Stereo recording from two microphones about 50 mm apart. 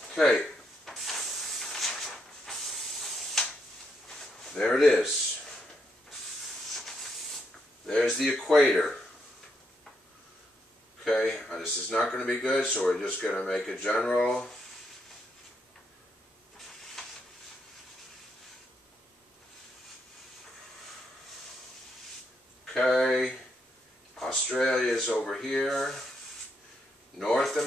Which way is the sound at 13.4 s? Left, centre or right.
Centre.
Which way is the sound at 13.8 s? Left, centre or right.
Centre.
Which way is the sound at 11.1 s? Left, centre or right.
Centre.